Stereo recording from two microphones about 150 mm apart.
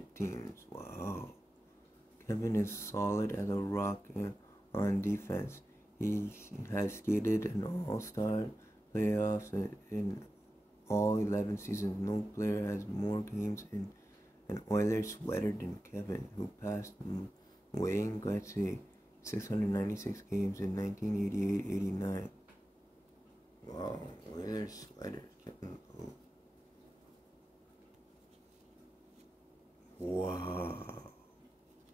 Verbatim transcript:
teams. Wow. Kevin is solid as a rock on defense. He has skated in all-star playoffs in all eleven seasons. No player has more games in an Oilers sweater than Kevin, who passed Wayne Gretzky, six hundred ninety-six games in nineteen eighty-eight eighty-nine. Wow, Oilers sweater, Kevin. Oh. Wow.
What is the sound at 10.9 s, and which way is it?
Speech, 20° left (ahead or behind).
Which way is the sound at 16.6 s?
15° left (ahead or behind).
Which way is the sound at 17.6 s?
20° left (ahead or behind).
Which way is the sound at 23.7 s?
25° left (ahead or behind).